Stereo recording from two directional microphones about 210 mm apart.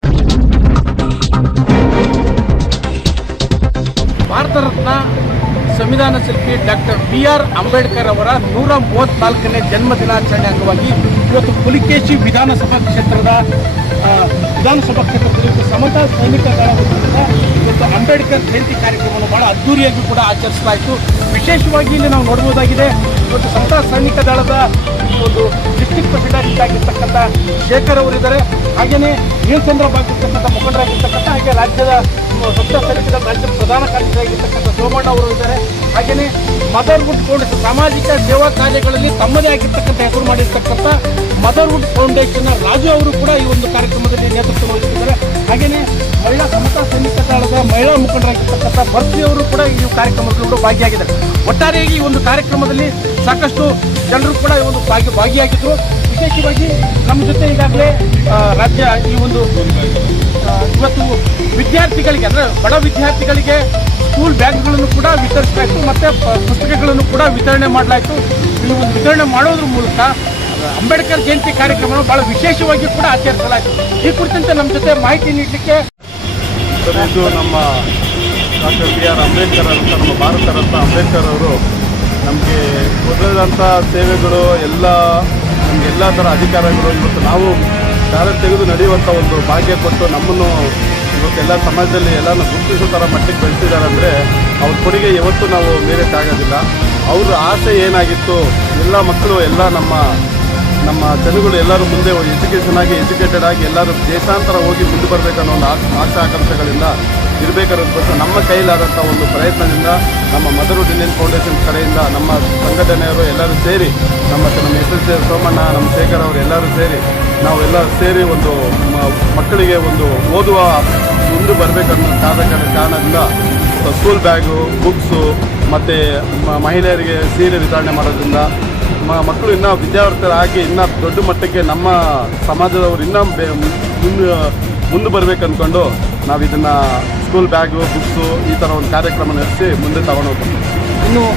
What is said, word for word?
ಭಾರತ ರತ್ನ ಸಂವಿಧಾನ ಶಿಲ್ಪಿ doctor B R Ambedkar ಅವರ ನೂರ ಮೂವತ್ನಾಲ್ಕನೇ ಜನ್ಮ ದಿನಾಚರಣೆ ಅಂಗವಾಗಿ ಇವತ್ತು ಪುಲಿಕೇಶಿ ವಿಧಾನಸಭಾ ಕ್ಷೇತ್ರದ ವಿಧಾನಸಭಾ ಕ್ಷೇತ್ರದಲ್ಲಿ ಇವತ್ತು ಸಮತಾ ಸೈನಿಕ ದಳ ವತಿಯಿಂದ ಇವತ್ತು ಅಂಬೇಡ್ಕರ್ ಜಯಂತಿ ಕಾರ್ಯಕ್ರಮವನ್ನು ಬಹಳ ಅದ್ದೂರಿಯಾಗಿ ಕೂಡ ಆಚರಿಸಲಾಯಿತು. ವಿಶೇಷವಾಗಿ ಇಲ್ಲಿ ನಾವು ನೋಡಬಹುದಾಗಿದೆ, ಇವತ್ತು ಸಮತಾ ಸೈನಿಕ ದಳದ ಈ ಒಂದು ಡಿಸ್ಟ್ರಿಕ್ಟ್ ಪ್ರೆಸಿಡೆಂಟ್ ಆಗಿರ್ತಕ್ಕಂಥ ಶೇಖರ್ ಅವರಿದ್ದಾರೆ, ಹಾಗೆಯೇ ನೀಲಚಂದ್ರ ಭಾಗತಕ್ಕಂಥ ಮುಖಂಡರಾಗಿರ್ತಕ್ಕಂಥ, ಹಾಗೆ ರಾಜ್ಯದ ಸಮತಾ ಸೈನಿಕ ದಳ ರಾಜ್ಯದ ಪ್ರಧಾನ ಕಾರ್ಯದರ್ಶಿಯಾಗಿರ್ತಕ್ಕಂಥ ಸೋಮಣ್ಣ ಅವರು ಇದ್ದಾರೆ, ಹಾಗೆಯೇ ಮದರ್ವುಡ್ ಫೌಂಡೇಶನ್ ಸಾಮಾಜಿಕ ಸೇವಾ ಕಾರ್ಯಗಳಲ್ಲಿ ತಮ್ಮದೇ ಆಗಿರ್ತಕ್ಕಂಥ ಹೆಸರು ಮಾಡಿರ್ತಕ್ಕಂಥ ಮದರ್ವುಡ್ ಫೌಂಡೇಶನ್ ರಾಜು ಅವರು ಕೂಡ ಈ ಒಂದು ಕಾರ್ಯಕ್ರಮದಲ್ಲಿ ನೇತೃತ್ವ ವಹಿಸಿದ್ದಾರೆ. ಹಾಗೆಯೇ ಮಹಿಳಾ ಸಮತಾ ಸೈನಿಕ ದಳದ ಮಹಿಳಾ ಮುಖಂಡರಾಗಿರ್ತಕ್ಕಂಥ ಭರ್ತಿ ಅವರು ಕೂಡ ಈ ಕಾರ್ಯಕ್ರಮದಲ್ಲೂ ಭಾಗಿಯಾಗಿದ್ದಾರೆ. ಒಟ್ಟಾರೆಯಾಗಿ ಈ ಒಂದು ಕಾರ್ಯಕ್ರಮದಲ್ಲಿ ಸಾಕಷ್ಟು ಜನರು ಕೂಡ ಈ ಒಂದು ಭಾಗಿ ಭಾಗಿಯಾಗಿದ್ದರು. ವಿಶೇಷವಾಗಿ ನಮ್ಮ ಜೊತೆ ಈಗಾಗಲೇ ರಾಜ್ಯ ಈ ಒಂದು ಇವತ್ತು ವಿದ್ಯಾರ್ಥಿಗಳಿಗೆ ಅಂದರೆ ಬಡ ವಿದ್ಯಾರ್ಥಿಗಳಿಗೆ ಸ್ಕೂಲ್ ಬ್ಯಾಗ್ಗಳನ್ನು ಕೂಡ ವಿತರಿಸಲಾಯಿತು ಮತ್ತು ಪುಸ್ತಕಗಳನ್ನು ಕೂಡ ವಿತರಣೆ ಮಾಡಲಾಯಿತು. ಈ ಒಂದು ವಿತರಣೆ ಮಾಡೋದ್ರ ಮೂಲಕ ಅಂಬೇಡ್ಕರ್ ಜಯಂತಿ ಕಾರ್ಯಕ್ರಮವನ್ನು ಬಹಳ ವಿಶೇಷವಾಗಿ ಕೂಡ ಆಚರಿಸಲಾಯಿತು. ಈ ಕುರಿತಂತೆ ನಮ್ಮ ಜೊತೆ ಮಾಹಿತಿ ನೀಡಲಿಕ್ಕೆ ಇದು ನಮ್ಮ ಡಾಕ್ಟರ್ ಬಿ ಆರ್ ಅಂಬೇಡ್ಕರ್ ಅಂತ ನಮ್ಮ ಭಾರತ ರತ್ನ ಅಂಬೇಡ್ಕರ್ ಅವರು ನಮಗೆ ಮೊದಲಾದಂಥ ಸೇವೆಗಳು ಎಲ್ಲ ನಮಗೆ ಎಲ್ಲ ಥರ ಅಧಿಕಾರಗಳು ಇವತ್ತು ನಾವು ಶಾಲೆ ತೆಗೆದು ನಡೆಯುವಂಥ ಒಂದು ಭಾಗ್ಯ ಕೊಟ್ಟು ನಮ್ಮನ್ನು ಇವತ್ತೆಲ್ಲ ಸಮಾಜದಲ್ಲಿ ಎಲ್ಲನೂ ಗುರುತಿಸೋ ಥರ ಮಟ್ಟಿಗೆ ಬೆಳೆಸಿದ್ದಾರೆ ಅಂದರೆ ಅವ್ರ ಕೊಡುಗೆ ಯಾವತ್ತೂ ನಾವು ಮೀರಕ್ಕಾಗೋದಿಲ್ಲ. ಅವ್ರ ಆಸೆ ಏನಾಗಿತ್ತು, ಎಲ್ಲ ಮಕ್ಕಳು ಎಲ್ಲ ನಮ್ಮ ನಮ್ಮ ಜನಗಳು ಎಲ್ಲರೂ ಮುಂದೆ ಎಜುಕೇಷನ್ ಆಗಿ ಎಜುಕೇಟೆಡ್ ಆಗಿ ಎಲ್ಲರೂ ದೇಶಾಂತರ ಹೋಗಿ ಮುಂದೆ ಬರಬೇಕನ್ನೋ ಒಂದು ಆಶಾ ಆಕಾಂಕ್ಷೆಗಳಿಂದ ಇರಬೇಕಾದಂಥ ನಮ್ಮ ಕೈಲಾದಂಥ ಒಂದು ಪ್ರಯತ್ನದಿಂದ ನಮ್ಮ ಮದರ್ವುಡ್ ಇಂಡಿಯನ್ ಫೌಂಡೇಶನ್ ಕಡೆಯಿಂದ ನಮ್ಮ ಸಂಘಟನೆಯವರು ಎಲ್ಲರೂ ಸೇರಿ ನಮ್ಮ ನಮ್ಮ ಎಸ್ ಎಸ್ ಎಸ್ ಸೋಮಣ್ಣ, ನಮ್ಮ ಶೇಖರ್ ಅವರು ಎಲ್ಲರೂ ಸೇರಿ ನಾವೆಲ್ಲ ಸೇರಿ ಒಂದು ಮಕ್ಕಳಿಗೆ ಒಂದು ಓದುವ ಮುಂದೆ ಬರಬೇಕನ್ನೋ ಕಾರಣದಿಂದ ಸ್ಕೂಲ್ ಬ್ಯಾಗು, ಬುಕ್ಸು ಮತ್ತು ಮಹಿಳೆಯರಿಗೆ ಸೀರೆ ವಿತರಣೆ ಮಾಡೋದ್ರಿಂದ ಮಕ್ಕಳು ಇನ್ನೂ ವಿದ್ಯಾರ್ಥಿಗಳಾಗಿ ಇನ್ನೂ ದೊಡ್ಡ ಮಟ್ಟಕ್ಕೆ ನಮ್ಮ ಸಮಾಜದವರು ಇನ್ನೂ ಮುಂದೆ ಮುಂದೆ ಬರಬೇಕು ಅಂದ್ಕೊಂಡು ನಾವು ಇದನ್ನು ಸ್ಕೂಲ್ ಬ್ಯಾಗು, ಬುಕ್ಸು ಈ ಥರ ಒಂದು ಕಾರ್ಯಕ್ರಮ ನಡೆಸಿ ಮುಂದೆ ತಗೊಂಡು ಹೋಗ್ತೀವಿ. ಇನ್ನು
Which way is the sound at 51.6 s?
Centre (ahead or behind).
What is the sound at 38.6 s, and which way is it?
Music, 30° right (ahead or behind).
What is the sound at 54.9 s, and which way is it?
Music, 20° left (ahead or behind).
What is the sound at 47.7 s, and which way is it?
Speech, 35° right (ahead or behind).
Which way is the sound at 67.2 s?
5° left (ahead or behind).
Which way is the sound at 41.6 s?
25° right (ahead or behind).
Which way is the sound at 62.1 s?
5° left (ahead or behind).